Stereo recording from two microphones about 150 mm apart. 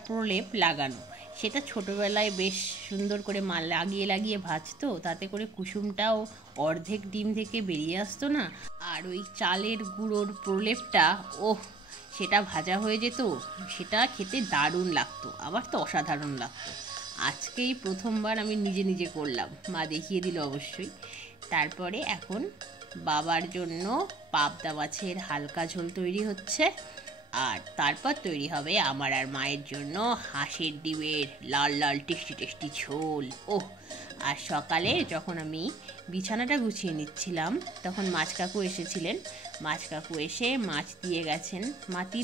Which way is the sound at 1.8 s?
25° right (ahead or behind).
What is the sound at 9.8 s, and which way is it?
Speech, 30° right (ahead or behind).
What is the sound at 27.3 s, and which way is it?
Speech, 10° right (ahead or behind).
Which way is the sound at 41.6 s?
25° right (ahead or behind).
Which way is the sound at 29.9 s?
5° right (ahead or behind).